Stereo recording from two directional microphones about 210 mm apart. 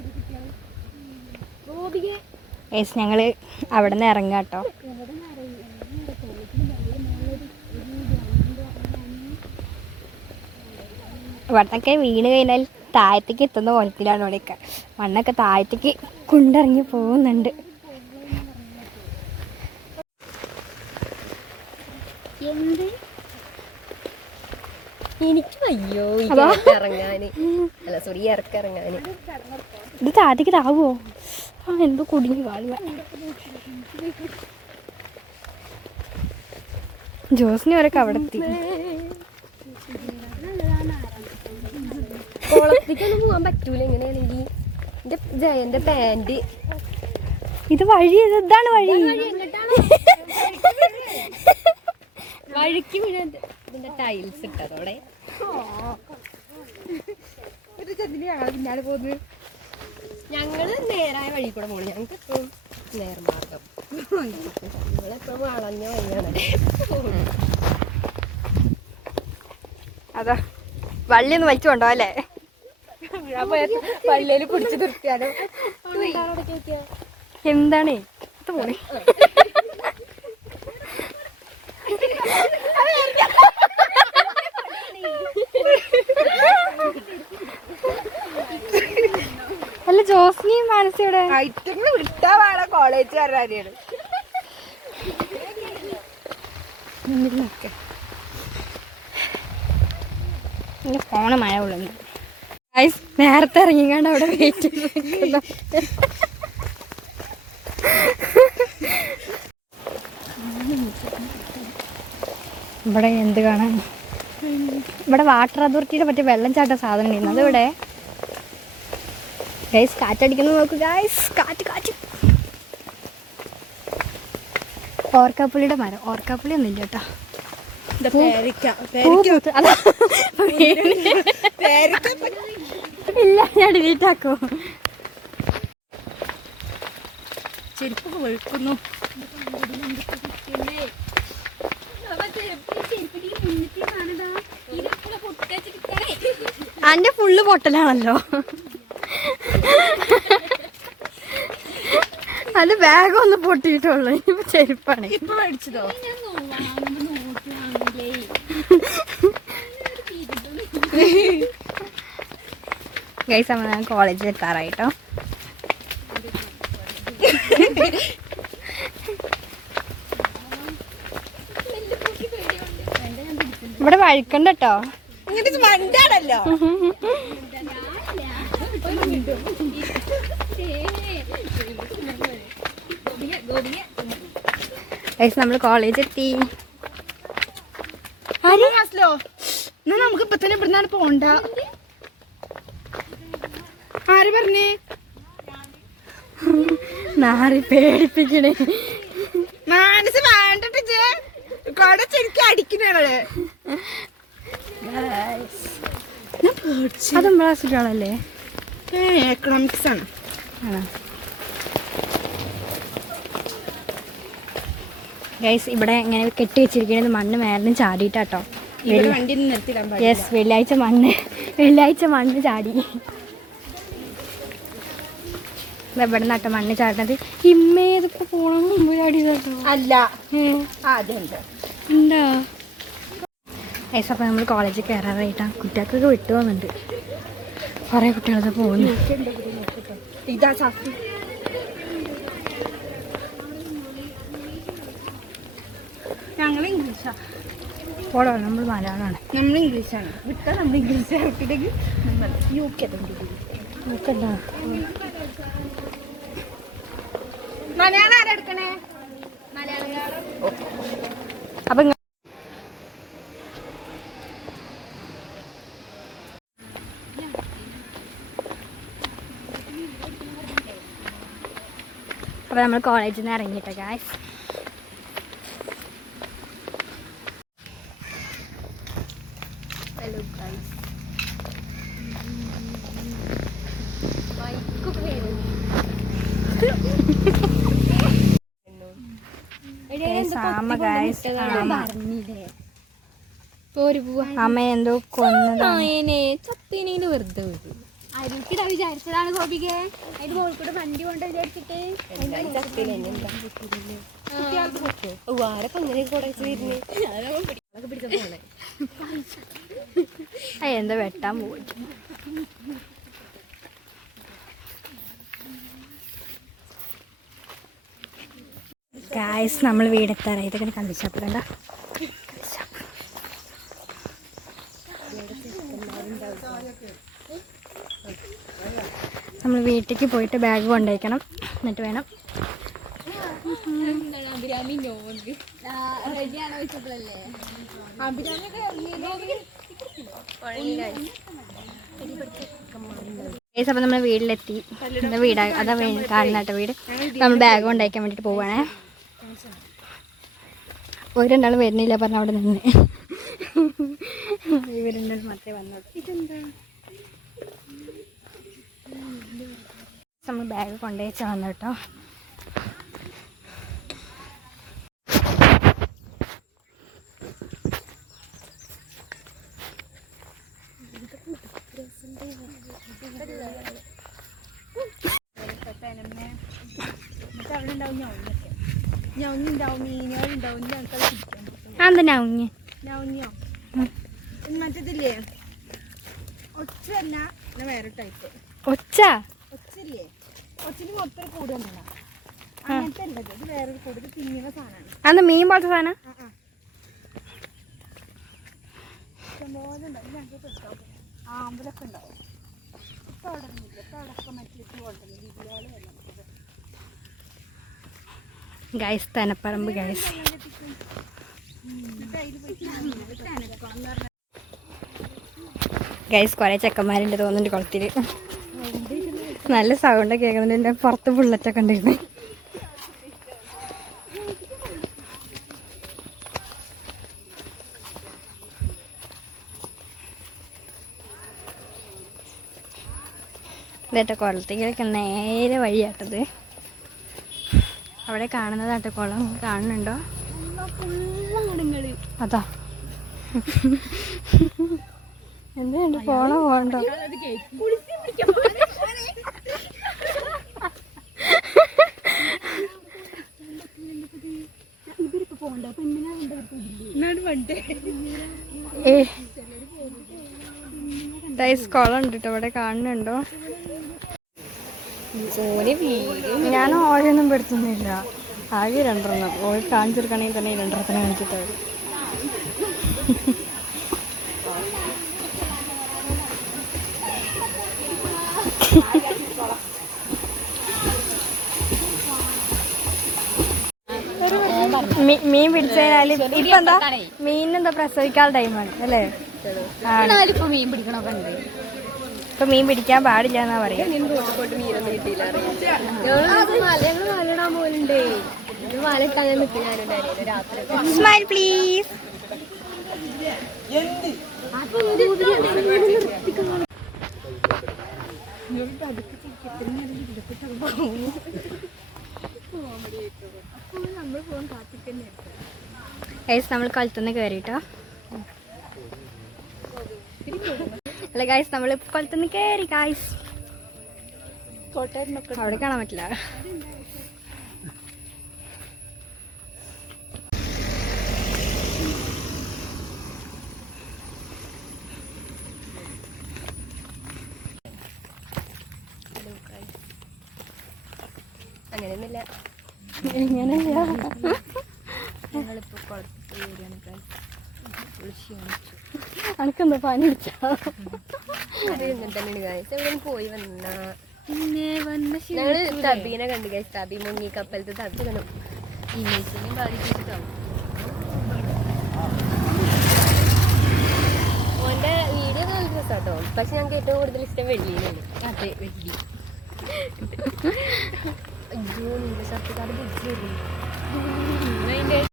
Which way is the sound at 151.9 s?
10° right (ahead or behind).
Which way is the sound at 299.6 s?
40° right (ahead or behind).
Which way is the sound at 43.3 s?
55° left (ahead or behind).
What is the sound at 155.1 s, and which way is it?
Speech, 60° left (ahead or behind).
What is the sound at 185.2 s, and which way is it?
Speech, 10° right (ahead or behind).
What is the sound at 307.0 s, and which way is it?
Speech, 40° right (ahead or behind).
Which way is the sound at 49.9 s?
15° left (ahead or behind).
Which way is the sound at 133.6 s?
5° left (ahead or behind).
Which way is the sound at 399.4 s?
45° left (ahead or behind).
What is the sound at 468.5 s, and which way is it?
Speech, 15° left (ahead or behind).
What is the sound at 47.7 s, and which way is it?
Speech, 5° left (ahead or behind).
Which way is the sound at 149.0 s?
5° right (ahead or behind).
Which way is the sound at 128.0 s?
45° left (ahead or behind).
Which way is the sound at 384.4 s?
60° left (ahead or behind).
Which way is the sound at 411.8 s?
60° left (ahead or behind).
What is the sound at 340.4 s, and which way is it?
A woman's voice, centre (ahead or behind).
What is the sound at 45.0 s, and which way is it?
Speech, 55° left (ahead or behind).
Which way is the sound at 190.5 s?
60° left (ahead or behind).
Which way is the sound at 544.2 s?
5° left (ahead or behind).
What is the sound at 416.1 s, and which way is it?
Speech, centre (ahead or behind).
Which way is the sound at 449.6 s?
60° left (ahead or behind).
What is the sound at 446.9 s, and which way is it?
Speech, 40° left (ahead or behind).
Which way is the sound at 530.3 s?
55° left (ahead or behind).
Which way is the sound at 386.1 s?
50° left (ahead or behind).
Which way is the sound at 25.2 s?
50° left (ahead or behind).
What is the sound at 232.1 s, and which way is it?
Speech, 35° left (ahead or behind).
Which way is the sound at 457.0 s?
55° left (ahead or behind).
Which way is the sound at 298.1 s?
25° left (ahead or behind).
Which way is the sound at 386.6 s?
60° left (ahead or behind).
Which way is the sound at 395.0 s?
15° right (ahead or behind).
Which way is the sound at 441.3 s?
30° right (ahead or behind).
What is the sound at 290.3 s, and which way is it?
Speech, 5° left (ahead or behind).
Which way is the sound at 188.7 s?
50° left (ahead or behind).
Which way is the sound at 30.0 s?
Centre (ahead or behind).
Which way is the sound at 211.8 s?
20° left (ahead or behind).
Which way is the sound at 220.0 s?
Centre (ahead or behind).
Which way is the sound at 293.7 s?
25° right (ahead or behind).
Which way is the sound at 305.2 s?
30° right (ahead or behind).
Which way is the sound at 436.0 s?
10° left (ahead or behind).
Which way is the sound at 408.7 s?
5° left (ahead or behind).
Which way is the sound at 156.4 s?
5° left (ahead or behind).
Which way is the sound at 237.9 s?
10° left (ahead or behind).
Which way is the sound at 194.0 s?
55° left (ahead or behind).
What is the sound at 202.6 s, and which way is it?
Speech, 35° left (ahead or behind).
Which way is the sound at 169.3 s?
5° left (ahead or behind).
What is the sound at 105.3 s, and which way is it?
Speech, 15° right (ahead or behind).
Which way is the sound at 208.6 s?
10° left (ahead or behind).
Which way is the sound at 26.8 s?
40° left (ahead or behind).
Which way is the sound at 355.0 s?
65° left (ahead or behind).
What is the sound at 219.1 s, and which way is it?
Speech, 45° left (ahead or behind).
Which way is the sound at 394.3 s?
60° left (ahead or behind).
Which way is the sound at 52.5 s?
30° left (ahead or behind).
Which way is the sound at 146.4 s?
Centre (ahead or behind).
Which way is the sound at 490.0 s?
15° right (ahead or behind).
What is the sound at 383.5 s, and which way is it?
Wild animals, 45° left (ahead or behind).